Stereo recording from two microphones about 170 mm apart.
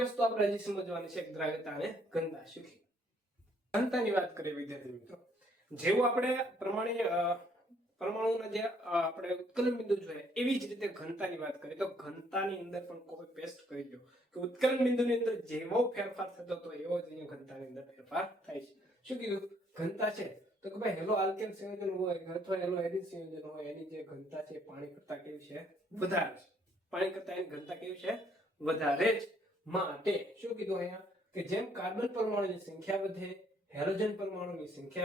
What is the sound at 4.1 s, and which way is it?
A man's voice, 15° right (ahead or behind).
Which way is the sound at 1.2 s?
Centre (ahead or behind).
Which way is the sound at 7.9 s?
Centre (ahead or behind).